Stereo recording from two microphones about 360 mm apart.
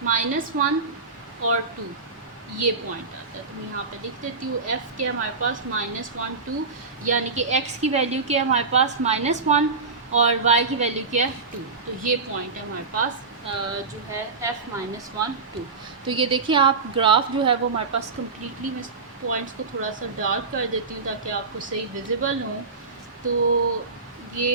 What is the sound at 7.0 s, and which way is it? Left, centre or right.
A woman's voice, centre.